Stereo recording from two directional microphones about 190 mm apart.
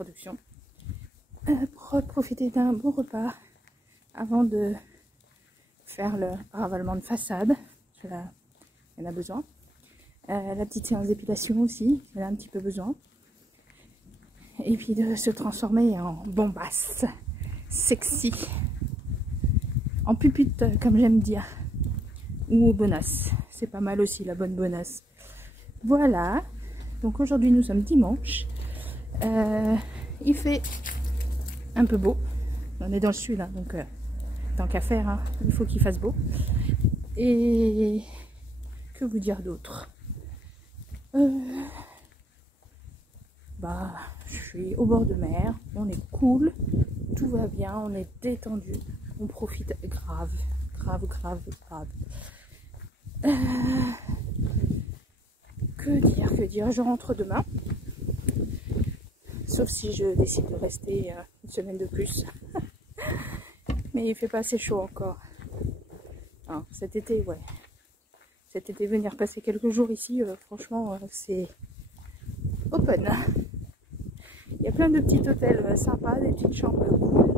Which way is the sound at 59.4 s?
15° right (ahead or behind).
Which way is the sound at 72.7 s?
15° right (ahead or behind).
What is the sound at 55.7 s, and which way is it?
Speech, 10° right (ahead or behind).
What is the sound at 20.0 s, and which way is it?
Speech, 15° right (ahead or behind).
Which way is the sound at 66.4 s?
10° right (ahead or behind).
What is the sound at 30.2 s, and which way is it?
Speech, 15° left (ahead or behind).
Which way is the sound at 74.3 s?
15° right (ahead or behind).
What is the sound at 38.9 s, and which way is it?
Speech, 10° right (ahead or behind).